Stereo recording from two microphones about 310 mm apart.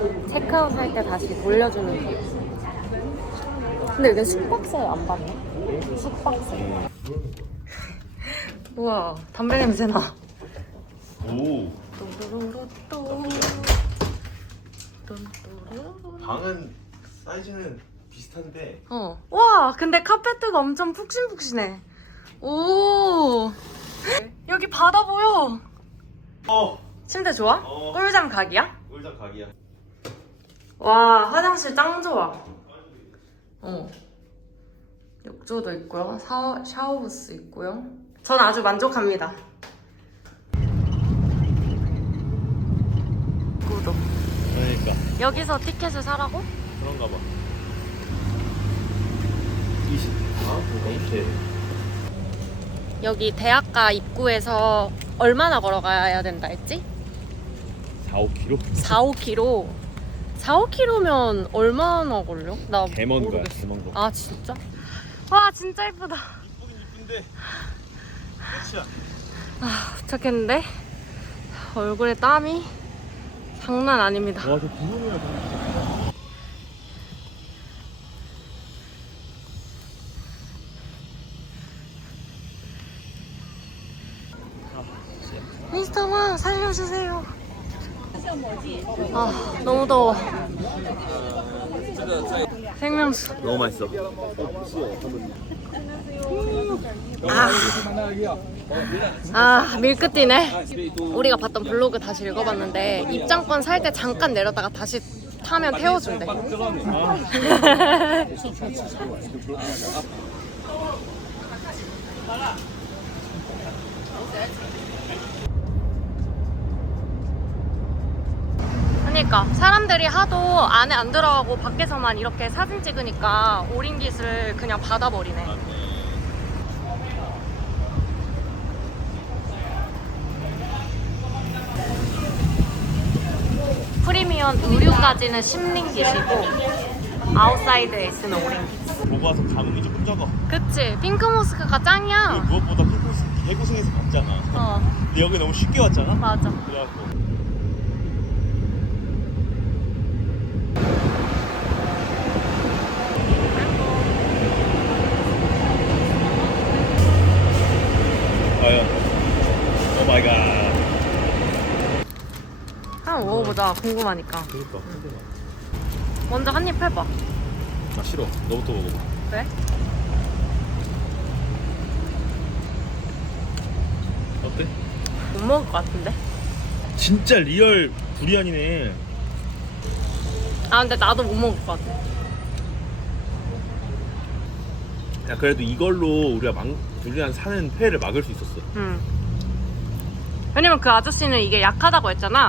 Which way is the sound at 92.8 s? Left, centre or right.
Centre.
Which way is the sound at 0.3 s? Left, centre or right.
Centre.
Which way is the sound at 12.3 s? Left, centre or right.
Centre.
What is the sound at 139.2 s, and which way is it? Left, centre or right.
Speech, left.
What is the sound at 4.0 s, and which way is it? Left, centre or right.
A woman's voice, centre.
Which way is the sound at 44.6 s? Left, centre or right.
Left.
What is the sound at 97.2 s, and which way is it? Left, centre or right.
Speech, centre.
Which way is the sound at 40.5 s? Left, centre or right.
Centre.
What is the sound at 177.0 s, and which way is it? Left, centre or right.
A man's voice, left.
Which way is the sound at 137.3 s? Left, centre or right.
Centre.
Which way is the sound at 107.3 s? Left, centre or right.
Centre.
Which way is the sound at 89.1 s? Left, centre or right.
Centre.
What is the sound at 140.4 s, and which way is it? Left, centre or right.
Speech, centre.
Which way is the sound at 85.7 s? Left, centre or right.
Centre.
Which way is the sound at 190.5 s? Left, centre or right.
Centre.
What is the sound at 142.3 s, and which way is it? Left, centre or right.
Speech, left.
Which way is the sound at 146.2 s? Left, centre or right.
Centre.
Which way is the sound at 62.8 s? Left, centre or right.
Right.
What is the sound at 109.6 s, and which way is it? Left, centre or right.
A man's voice, centre.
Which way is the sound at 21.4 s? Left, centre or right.
Centre.